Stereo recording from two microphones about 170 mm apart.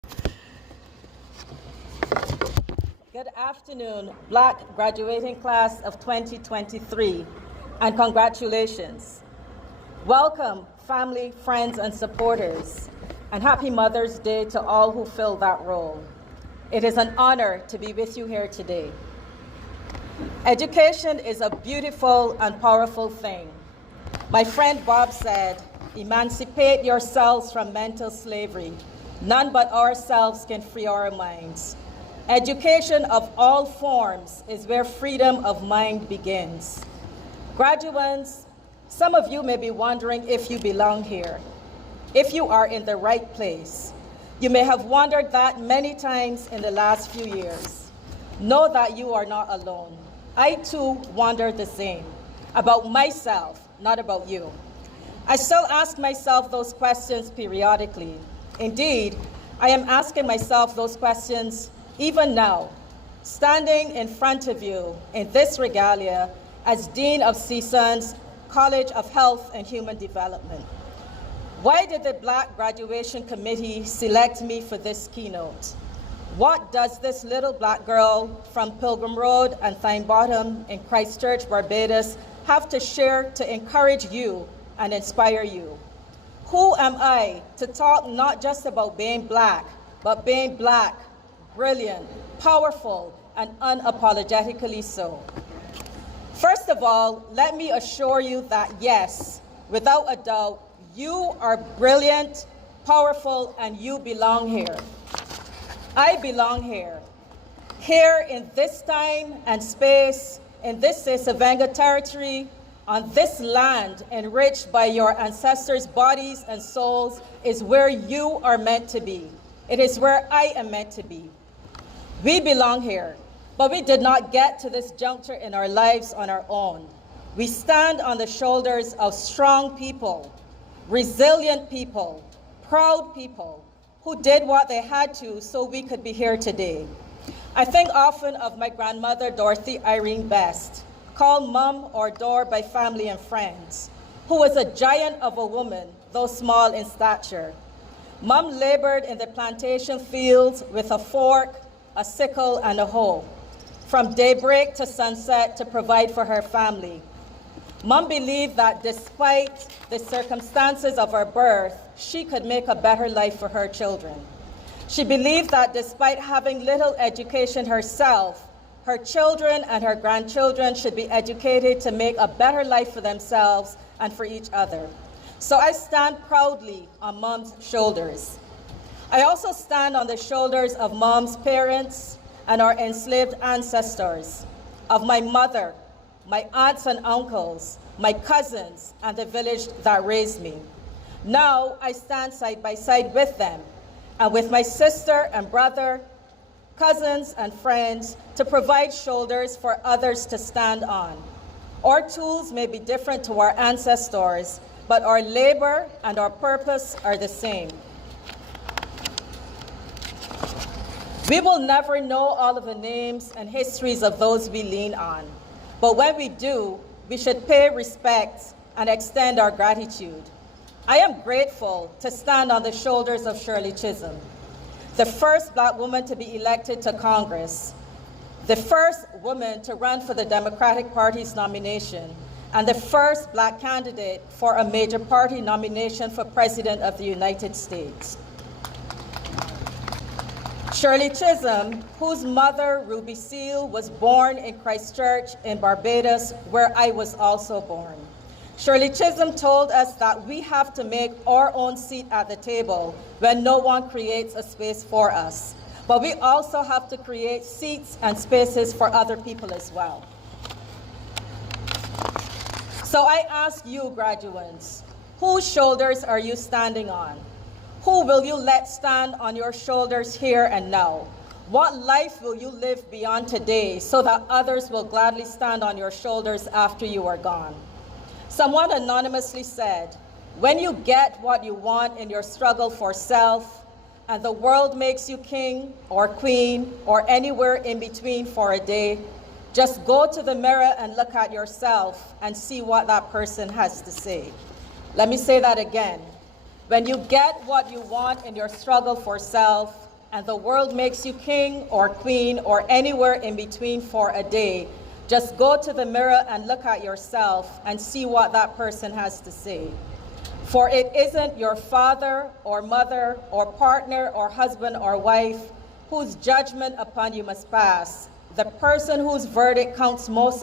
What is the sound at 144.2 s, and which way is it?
A woman's voice, 35° right (ahead or behind).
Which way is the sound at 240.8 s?
40° right (ahead or behind).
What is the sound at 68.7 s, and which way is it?
A man's voice, 35° right (ahead or behind).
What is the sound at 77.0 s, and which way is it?
A man's voice, 40° right (ahead or behind).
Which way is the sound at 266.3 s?
35° right (ahead or behind).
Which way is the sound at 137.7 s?
35° right (ahead or behind).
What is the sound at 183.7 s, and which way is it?
Speech, 35° right (ahead or behind).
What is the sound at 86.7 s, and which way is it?
A man's voice, 35° right (ahead or behind).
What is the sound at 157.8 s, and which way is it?
A woman's voice, 30° right (ahead or behind).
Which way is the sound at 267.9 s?
35° right (ahead or behind).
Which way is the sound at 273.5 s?
35° right (ahead or behind).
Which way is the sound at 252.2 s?
35° right (ahead or behind).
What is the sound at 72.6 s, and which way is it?
A man's voice, 40° right (ahead or behind).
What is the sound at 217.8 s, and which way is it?
A woman's voice, 40° right (ahead or behind).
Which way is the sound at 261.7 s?
10° left (ahead or behind).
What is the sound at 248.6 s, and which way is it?
A woman's voice, 40° right (ahead or behind).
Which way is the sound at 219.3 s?
35° right (ahead or behind).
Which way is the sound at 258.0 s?
35° right (ahead or behind).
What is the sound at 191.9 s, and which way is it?
Speech, 40° right (ahead or behind).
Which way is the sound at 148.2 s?
40° right (ahead or behind).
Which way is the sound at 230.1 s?
35° right (ahead or behind).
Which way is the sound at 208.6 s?
10° right (ahead or behind).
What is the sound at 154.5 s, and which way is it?
A woman's voice, 35° right (ahead or behind).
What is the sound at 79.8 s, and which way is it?
A man's voice, 35° right (ahead or behind).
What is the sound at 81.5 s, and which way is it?
A man's voice, 40° right (ahead or behind).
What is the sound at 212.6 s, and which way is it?
A woman's voice, 30° right (ahead or behind).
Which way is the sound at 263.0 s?
35° right (ahead or behind).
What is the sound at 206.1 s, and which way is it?
A woman's voice, 35° right (ahead or behind).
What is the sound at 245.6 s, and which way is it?
A woman's voice, 40° right (ahead or behind).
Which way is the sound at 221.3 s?
40° right (ahead or behind).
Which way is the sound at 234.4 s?
35° right (ahead or behind).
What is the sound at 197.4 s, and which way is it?
Speech, 35° right (ahead or behind).